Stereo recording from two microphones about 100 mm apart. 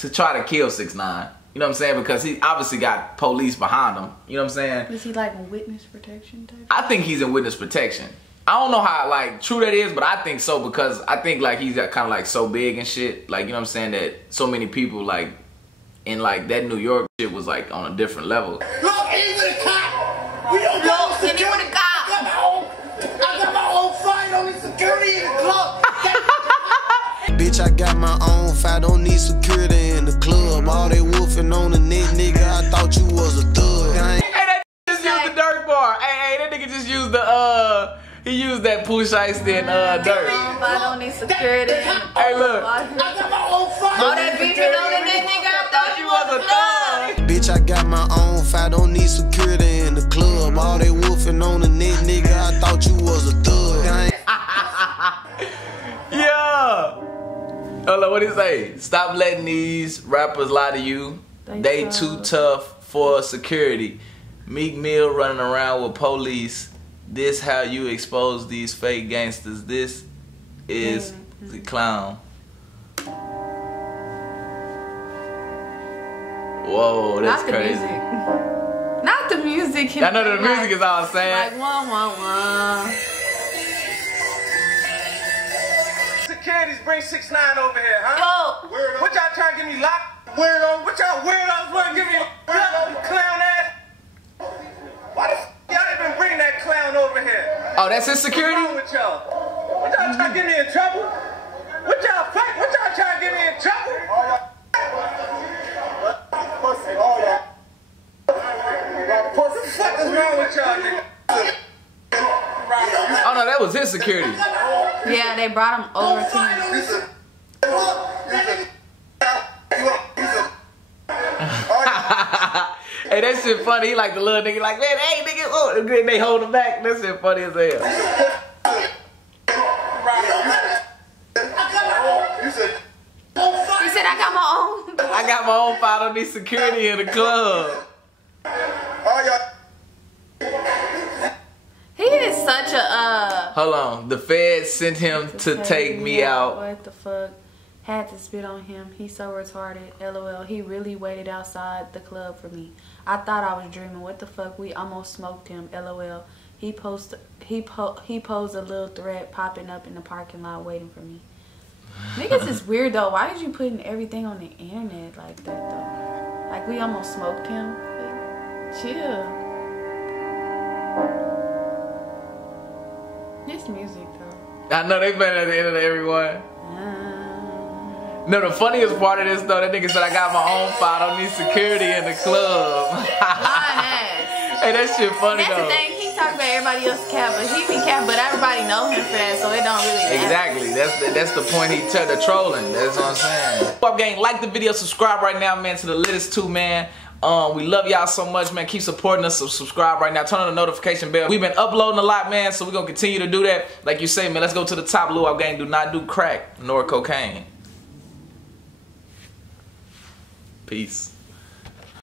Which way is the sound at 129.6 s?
40° right (ahead or behind).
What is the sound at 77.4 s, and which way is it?
A man's voice, 5° left (ahead or behind).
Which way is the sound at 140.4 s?
40° right (ahead or behind).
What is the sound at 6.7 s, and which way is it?
Speech, 10° left (ahead or behind).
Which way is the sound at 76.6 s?
5° left (ahead or behind).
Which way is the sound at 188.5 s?
10° right (ahead or behind).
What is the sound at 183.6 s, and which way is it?
Chuckle, 5° right (ahead or behind).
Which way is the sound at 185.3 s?
5° right (ahead or behind).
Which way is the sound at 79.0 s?
5° right (ahead or behind).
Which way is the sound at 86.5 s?
35° right (ahead or behind).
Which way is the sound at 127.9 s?
40° right (ahead or behind).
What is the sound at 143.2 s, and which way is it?
Speech, centre (ahead or behind).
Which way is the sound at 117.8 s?
40° right (ahead or behind).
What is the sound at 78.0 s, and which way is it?
Music, 45° right (ahead or behind).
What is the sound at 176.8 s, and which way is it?
Music, 10° right (ahead or behind).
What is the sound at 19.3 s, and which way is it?
Music, 40° right (ahead or behind).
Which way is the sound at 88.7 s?
40° right (ahead or behind).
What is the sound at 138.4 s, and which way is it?
Music, 40° right (ahead or behind).